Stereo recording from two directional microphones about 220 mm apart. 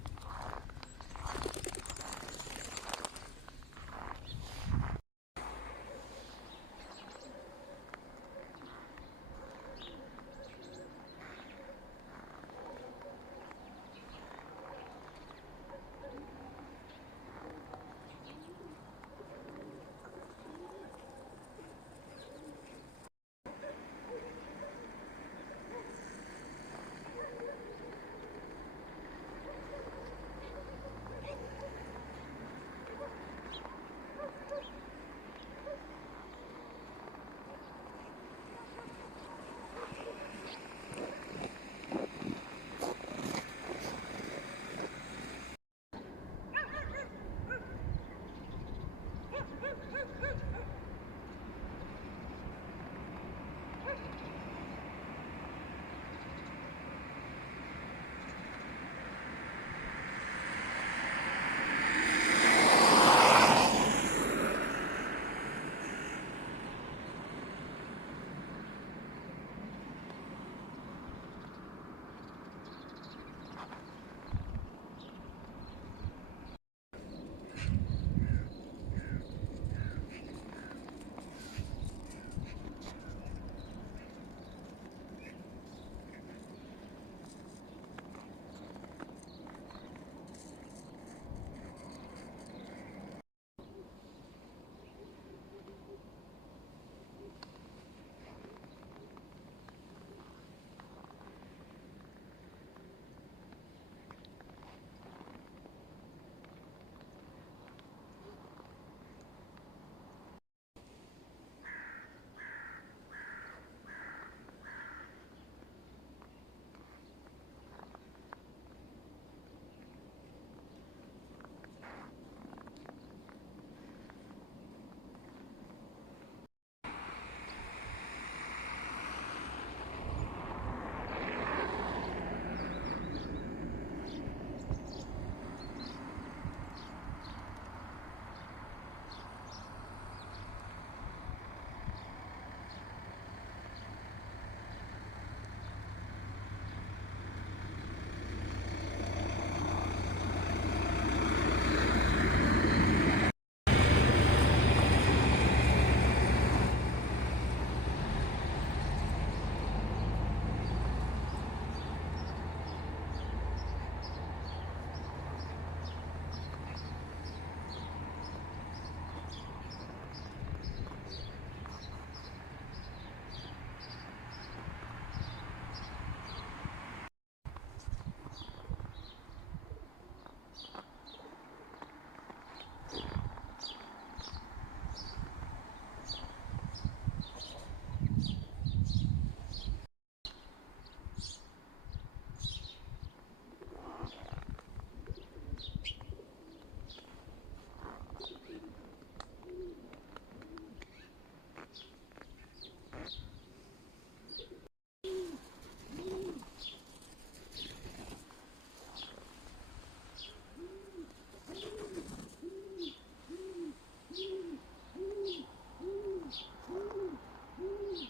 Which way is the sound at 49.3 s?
25° right (ahead or behind).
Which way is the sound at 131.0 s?
10° right (ahead or behind).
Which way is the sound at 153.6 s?
70° left (ahead or behind).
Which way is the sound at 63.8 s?
50° right (ahead or behind).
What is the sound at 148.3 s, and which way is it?
Vehicle, 55° left (ahead or behind).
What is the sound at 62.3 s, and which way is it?
Vehicle, 55° left (ahead or behind).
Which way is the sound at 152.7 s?
45° left (ahead or behind).